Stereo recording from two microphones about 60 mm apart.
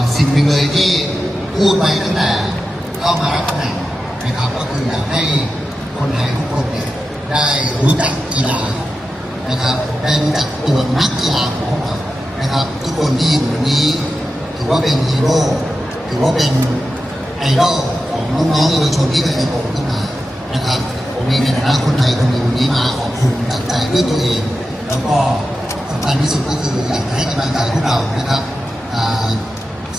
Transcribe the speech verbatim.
สิ่งหนึ่งเลยที่พูดไว้ตั้งแต่เข้ามารับตำแหน่งนะครับก็คืออยากให้คนไทยทุกคนเนี่ยได้รู้จักกีฬานะครับได้รู้จักตัวนักกีฬาของพวกเรานะครับทุกคนที่อยู่ตรงนี้ถือว่าเป็นฮีโร่ถือว่าเป็นไอดอลของน้องๆเยาวชนที่เคยโตขึ้นมานะครับผมเองในฐานะคนไทยคนหนึ่งวันนี้มาขอบคุณจากใจด้วยตัวเองแล้วก็สำคัญที่สุดก็คืออยากให้กำลังใจพวกเรานะครับ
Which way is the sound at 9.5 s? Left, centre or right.
Centre.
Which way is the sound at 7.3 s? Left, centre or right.
Right.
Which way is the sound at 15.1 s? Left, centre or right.
Centre.